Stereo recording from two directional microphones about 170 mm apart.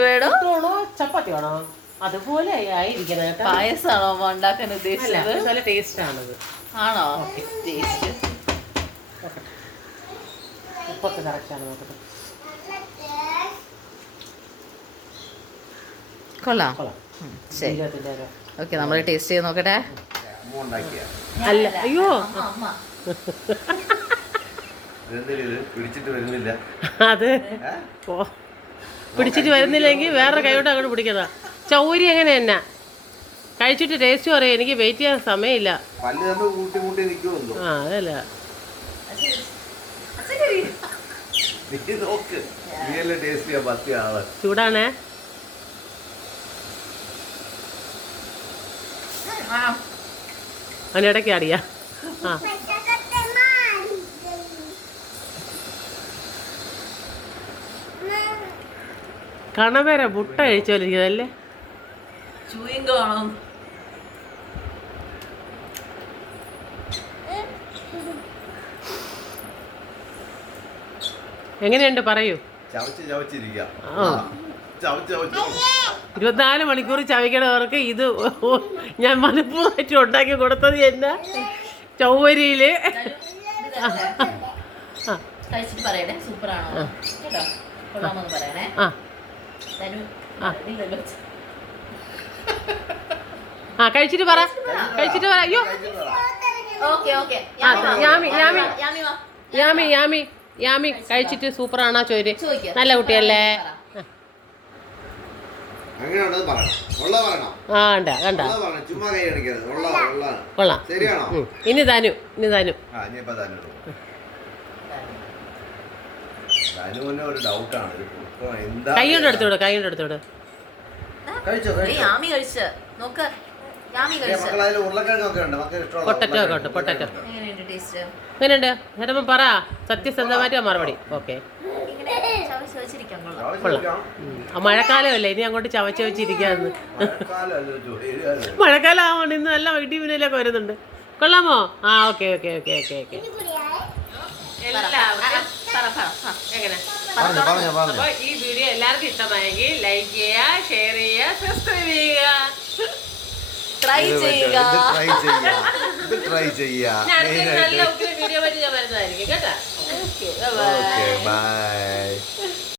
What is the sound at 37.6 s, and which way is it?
Speech, centre (ahead or behind).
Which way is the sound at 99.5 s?
10° left (ahead or behind).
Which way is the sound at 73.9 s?
Centre (ahead or behind).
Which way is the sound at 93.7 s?
Centre (ahead or behind).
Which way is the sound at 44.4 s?
5° left (ahead or behind).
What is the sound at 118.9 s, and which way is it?
Speech, centre (ahead or behind).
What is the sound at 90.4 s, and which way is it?
Speech, centre (ahead or behind).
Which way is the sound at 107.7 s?
5° left (ahead or behind).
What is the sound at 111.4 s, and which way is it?
A woman's voice, centre (ahead or behind).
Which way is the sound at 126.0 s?
Centre (ahead or behind).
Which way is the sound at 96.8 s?
15° right (ahead or behind).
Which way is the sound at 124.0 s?
15° right (ahead or behind).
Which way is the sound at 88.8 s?
Centre (ahead or behind).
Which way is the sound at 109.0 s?
60° left (ahead or behind).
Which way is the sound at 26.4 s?
Centre (ahead or behind).